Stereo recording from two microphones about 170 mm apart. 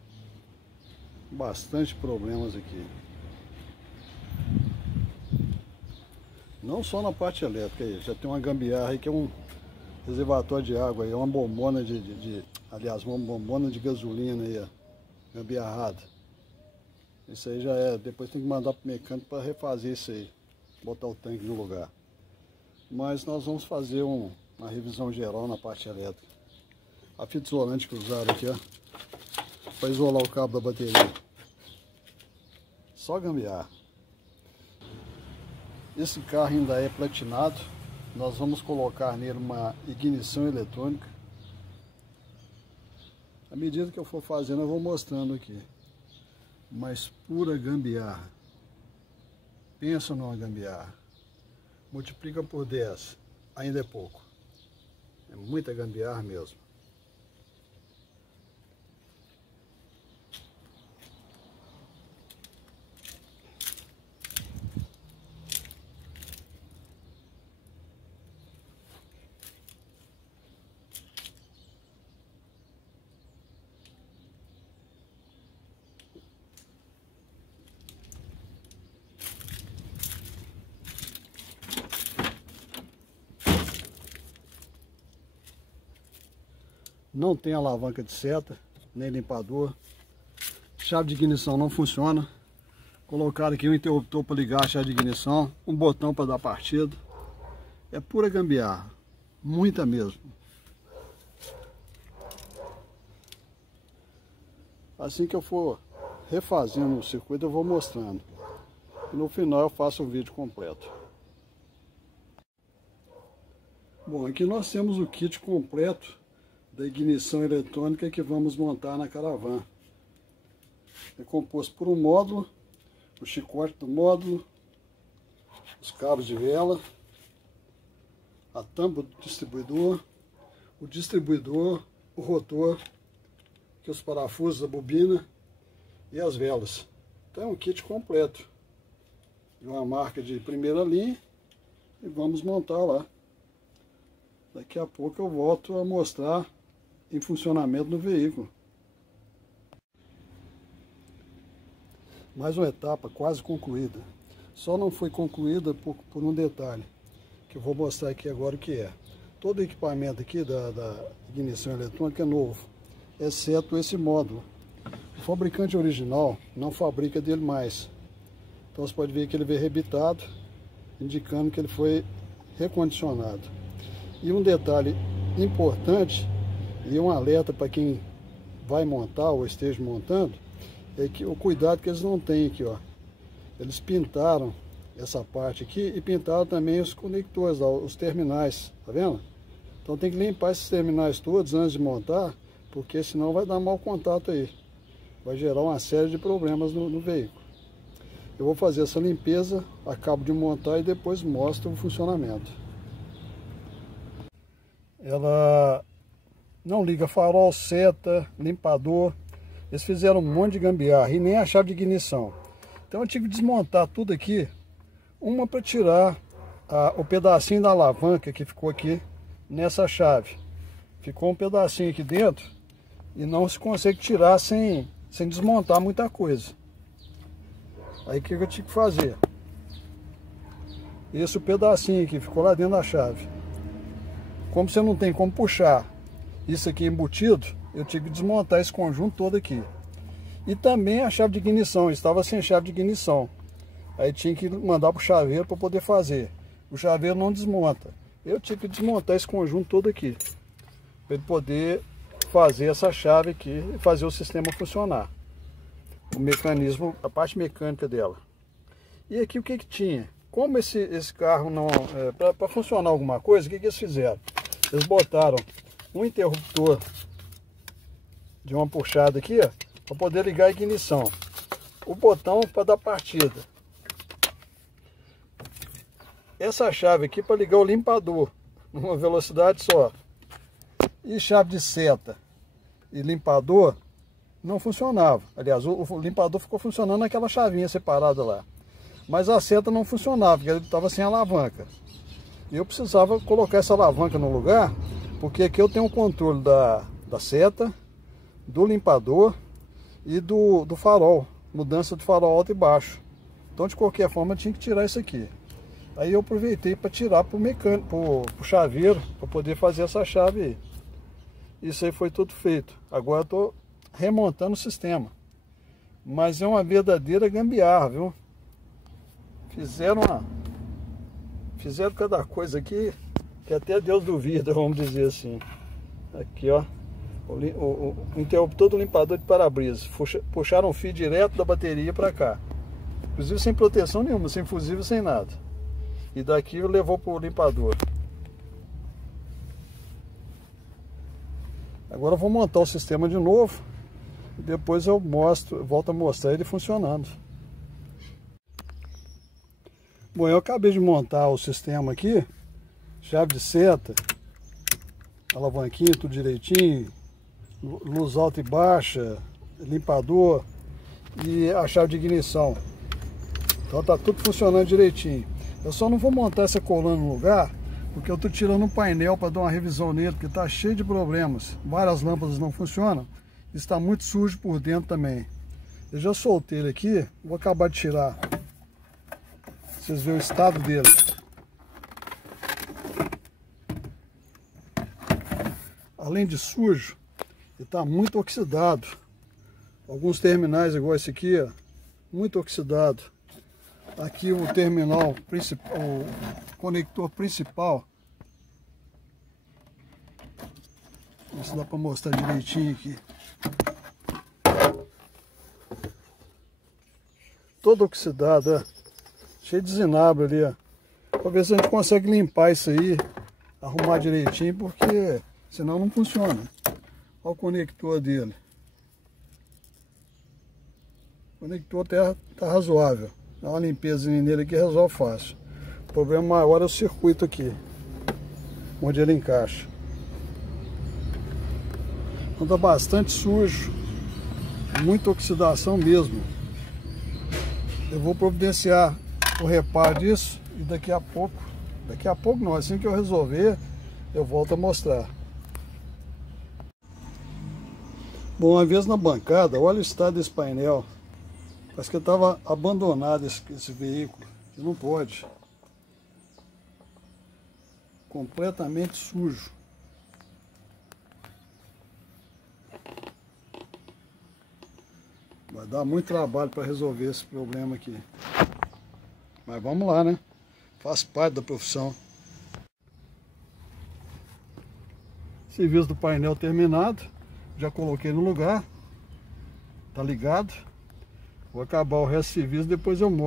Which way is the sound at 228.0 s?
5° left (ahead or behind).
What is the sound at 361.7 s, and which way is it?
Speech, centre (ahead or behind).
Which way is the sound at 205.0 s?
15° right (ahead or behind).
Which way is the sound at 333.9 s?
5° right (ahead or behind).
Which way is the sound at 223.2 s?
15° left (ahead or behind).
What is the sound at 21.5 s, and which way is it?
Speech, 5° right (ahead or behind).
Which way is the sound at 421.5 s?
10° right (ahead or behind).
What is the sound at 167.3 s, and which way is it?
Speech, 5° right (ahead or behind).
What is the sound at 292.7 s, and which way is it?
Speech, 25° right (ahead or behind).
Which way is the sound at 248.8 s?
5° left (ahead or behind).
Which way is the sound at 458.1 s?
15° right (ahead or behind).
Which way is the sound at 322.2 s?
15° right (ahead or behind).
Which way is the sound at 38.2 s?
20° right (ahead or behind).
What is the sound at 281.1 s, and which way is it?
Speech, 25° right (ahead or behind).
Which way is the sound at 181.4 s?
15° right (ahead or behind).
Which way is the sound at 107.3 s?
15° right (ahead or behind).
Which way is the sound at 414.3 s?
10° right (ahead or behind).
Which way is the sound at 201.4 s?
30° right (ahead or behind).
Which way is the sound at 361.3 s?
10° left (ahead or behind).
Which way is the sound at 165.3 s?
5° right (ahead or behind).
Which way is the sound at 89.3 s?
Centre (ahead or behind).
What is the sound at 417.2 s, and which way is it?
Speech, 10° right (ahead or behind).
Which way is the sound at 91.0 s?
25° right (ahead or behind).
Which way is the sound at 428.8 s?
15° right (ahead or behind).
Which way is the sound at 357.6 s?
10° right (ahead or behind).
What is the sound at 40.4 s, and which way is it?
Speech, 10° right (ahead or behind).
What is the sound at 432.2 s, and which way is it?
Speech, 20° right (ahead or behind).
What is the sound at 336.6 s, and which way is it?
Speech, centre (ahead or behind).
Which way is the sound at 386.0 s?
15° right (ahead or behind).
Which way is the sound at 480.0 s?
10° right (ahead or behind).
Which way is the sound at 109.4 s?
15° right (ahead or behind).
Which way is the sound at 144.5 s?
5° right (ahead or behind).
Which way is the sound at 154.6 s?
30° right (ahead or behind).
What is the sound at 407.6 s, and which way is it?
Speech, 10° right (ahead or behind).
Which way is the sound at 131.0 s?
5° right (ahead or behind).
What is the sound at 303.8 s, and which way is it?
Speech, 25° right (ahead or behind).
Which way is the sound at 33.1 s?
10° right (ahead or behind).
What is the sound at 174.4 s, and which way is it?
Speech, 20° right (ahead or behind).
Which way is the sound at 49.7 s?
15° right (ahead or behind).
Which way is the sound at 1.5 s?
20° right (ahead or behind).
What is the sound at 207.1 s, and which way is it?
Speech, 15° right (ahead or behind).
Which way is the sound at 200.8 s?
15° right (ahead or behind).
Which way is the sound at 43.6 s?
20° right (ahead or behind).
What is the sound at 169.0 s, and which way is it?
Speech, 10° right (ahead or behind).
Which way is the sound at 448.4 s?
20° right (ahead or behind).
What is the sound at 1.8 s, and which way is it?
Speech, 5° right (ahead or behind).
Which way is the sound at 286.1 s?
30° right (ahead or behind).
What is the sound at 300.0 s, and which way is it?
Speech, 20° right (ahead or behind).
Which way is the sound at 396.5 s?
15° right (ahead or behind).